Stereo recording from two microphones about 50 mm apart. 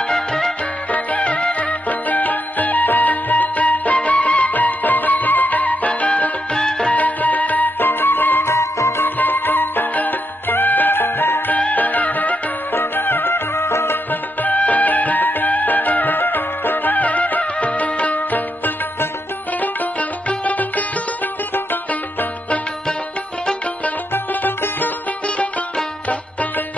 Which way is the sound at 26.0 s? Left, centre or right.
Left.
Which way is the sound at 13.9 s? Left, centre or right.
Left.